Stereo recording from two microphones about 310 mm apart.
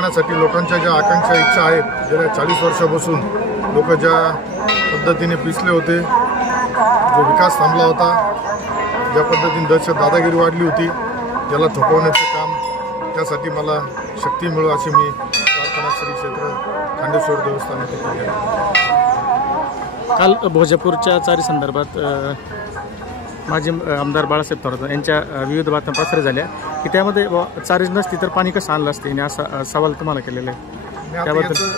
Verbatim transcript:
साठी लोकांच्या ज्या आकांक्षा इच्छा आहेत, गेल्या चाळीस वर्षापासून लोक ज्या पद्धतीने पिसले होते, जो विकास थांबला होता, ज्या पद्धतीने दहशत दादागिरी वाढली होती, त्याला थोपवण्याचे काम, त्यासाठी मला शक्ती मिळो अशी मी प्रार्थना श्री क्षेत्र खांडेश्वर देवस्थान येथे केली आहे। काल भोजापूरच्या चारी संदर्भात माजी आमदार बाळासाहेब थोरात यांच्या विविध बातम्या प्रसारित झाल्या की त्यामध्ये चारीच नसती तर पाणी कसं आणलं असते असा सवाल तुम्हाला केलेला आहे, त्याबद्दल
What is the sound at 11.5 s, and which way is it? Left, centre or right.
Speech, centre.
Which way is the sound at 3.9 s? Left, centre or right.
Centre.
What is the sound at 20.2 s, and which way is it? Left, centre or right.
Speech, centre.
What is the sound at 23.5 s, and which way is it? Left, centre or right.
Speech, centre.